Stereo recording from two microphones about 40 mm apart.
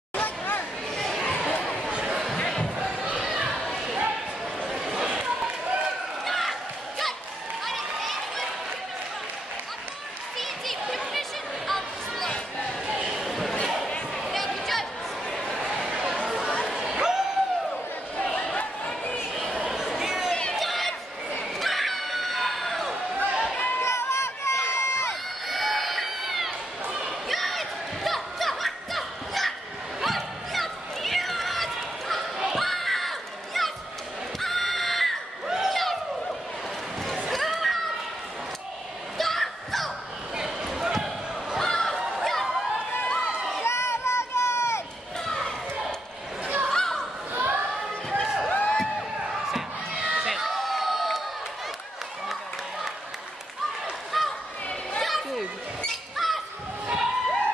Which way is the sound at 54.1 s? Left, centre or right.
Centre.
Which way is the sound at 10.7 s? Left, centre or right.
Centre.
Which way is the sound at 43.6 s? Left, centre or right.
Left.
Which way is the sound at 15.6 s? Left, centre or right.
Right.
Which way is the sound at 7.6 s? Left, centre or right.
Centre.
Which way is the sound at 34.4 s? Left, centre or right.
Centre.